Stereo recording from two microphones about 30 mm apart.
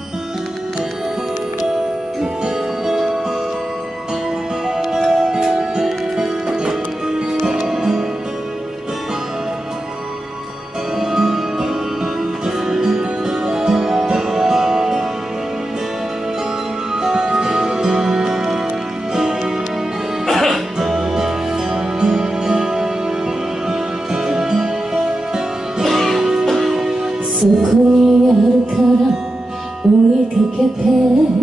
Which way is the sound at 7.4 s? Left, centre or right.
Centre.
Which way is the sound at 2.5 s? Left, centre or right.
Centre.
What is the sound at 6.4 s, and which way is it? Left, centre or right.
Music, right.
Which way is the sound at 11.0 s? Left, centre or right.
Centre.